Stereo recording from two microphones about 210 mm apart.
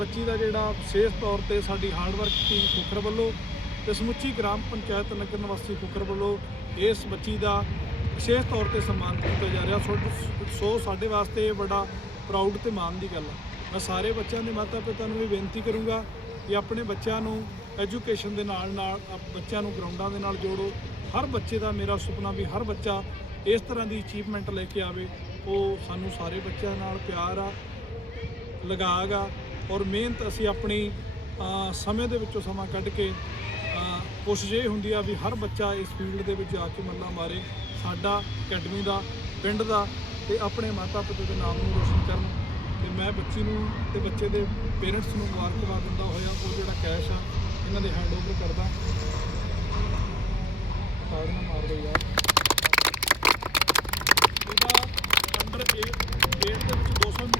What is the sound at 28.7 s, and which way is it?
Speech, 25° right (ahead or behind).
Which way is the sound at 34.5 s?
30° right (ahead or behind).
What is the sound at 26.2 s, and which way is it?
Speech, 25° right (ahead or behind).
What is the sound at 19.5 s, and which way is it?
Speech, 25° right (ahead or behind).